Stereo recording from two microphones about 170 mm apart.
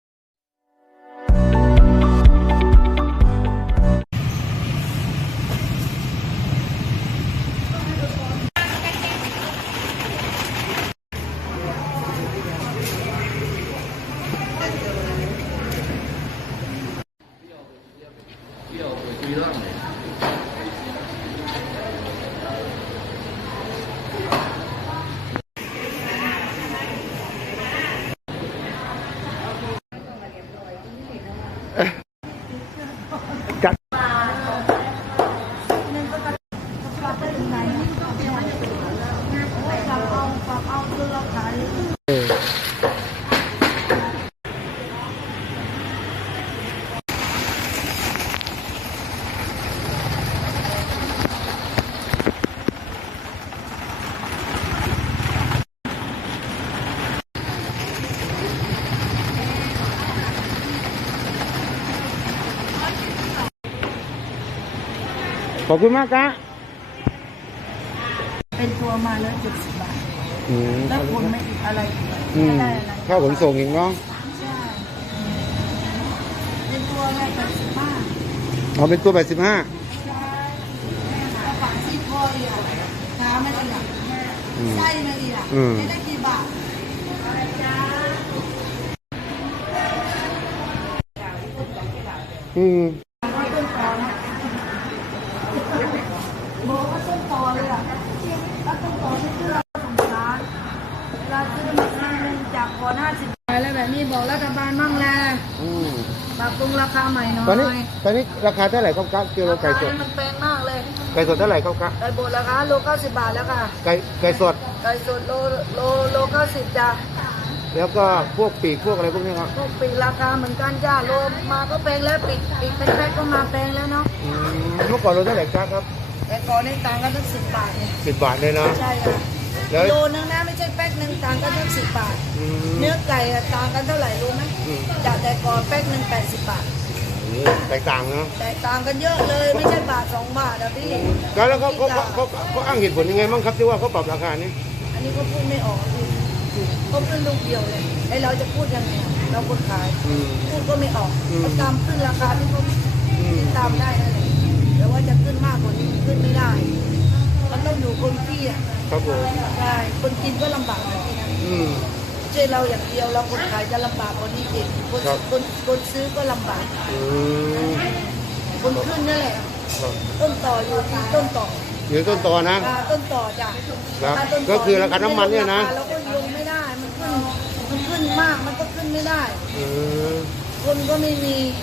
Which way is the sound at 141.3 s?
Centre (ahead or behind).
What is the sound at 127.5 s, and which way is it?
Speech, centre (ahead or behind).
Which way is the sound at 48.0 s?
Centre (ahead or behind).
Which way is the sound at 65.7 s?
10° left (ahead or behind).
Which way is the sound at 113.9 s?
15° right (ahead or behind).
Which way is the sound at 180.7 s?
Centre (ahead or behind).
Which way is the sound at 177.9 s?
Centre (ahead or behind).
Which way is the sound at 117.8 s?
20° right (ahead or behind).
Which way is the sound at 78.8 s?
Centre (ahead or behind).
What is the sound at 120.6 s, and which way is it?
Speech, centre (ahead or behind).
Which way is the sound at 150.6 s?
Centre (ahead or behind).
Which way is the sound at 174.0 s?
Centre (ahead or behind).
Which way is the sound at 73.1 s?
Centre (ahead or behind).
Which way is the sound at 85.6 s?
Centre (ahead or behind).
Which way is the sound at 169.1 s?
Centre (ahead or behind).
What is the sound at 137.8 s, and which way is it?
Speech, centre (ahead or behind).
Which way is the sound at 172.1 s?
Centre (ahead or behind).